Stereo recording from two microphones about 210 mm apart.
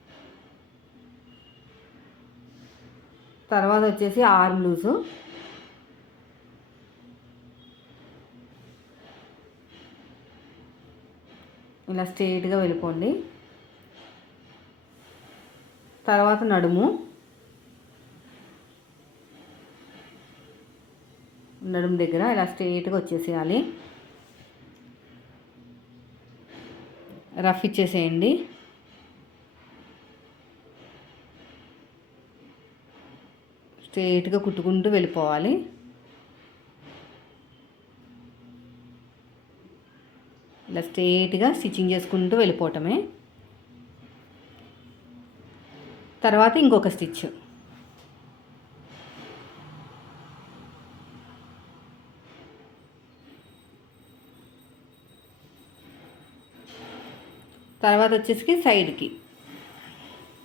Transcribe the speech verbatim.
తర్వాత వచ్చేసి arm loose, ఇలా స్ట్రైట్గా వెళ్ళిపోండి. తర్వాత నడుము, నడుము దగ్గర ఇలా స్ట్రైట్గా వచ్చేసేయాలి, రఫ్ ఇచ్చేసేయండి. స్ట్రైట్గా కుట్టుకుంటూ వెళ్ళిపోవాలి. ఇలా స్ట్రైట్గా స్టిచ్చింగ్ చేసుకుంటూ వెళ్ళిపోవటమే. తర్వాత ఇంకొక స్టిచ్, తర్వాత వచ్చేసి సైడ్కి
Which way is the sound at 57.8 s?
15° left (ahead or behind).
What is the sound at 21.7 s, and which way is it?
A woman's voice, 20° left (ahead or behind).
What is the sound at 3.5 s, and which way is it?
A woman's voice, 20° left (ahead or behind).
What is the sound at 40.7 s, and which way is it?
A woman's voice, 15° left (ahead or behind).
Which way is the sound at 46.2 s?
15° left (ahead or behind).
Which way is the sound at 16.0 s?
20° left (ahead or behind).